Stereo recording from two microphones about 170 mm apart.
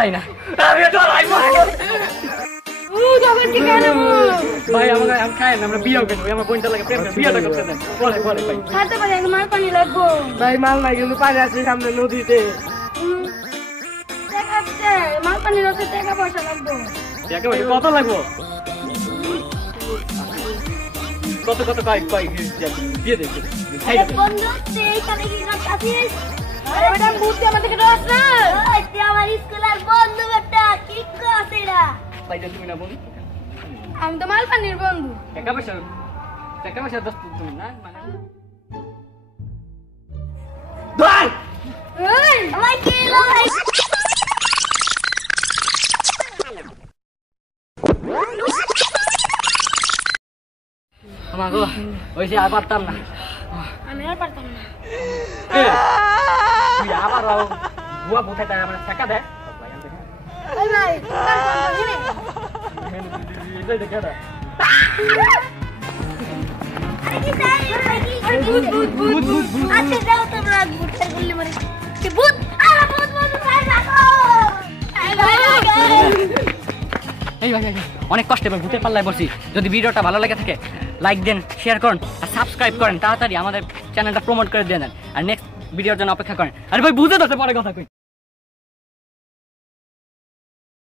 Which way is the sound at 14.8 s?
5° left (ahead or behind).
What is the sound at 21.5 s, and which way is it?
Speech, centre (ahead or behind).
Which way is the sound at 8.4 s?
5° left (ahead or behind).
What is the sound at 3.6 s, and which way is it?
Speech, 5° right (ahead or behind).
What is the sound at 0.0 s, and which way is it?
Speech, centre (ahead or behind).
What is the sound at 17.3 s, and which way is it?
Speech, 5° right (ahead or behind).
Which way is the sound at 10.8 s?
10° right (ahead or behind).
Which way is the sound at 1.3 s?
20° right (ahead or behind).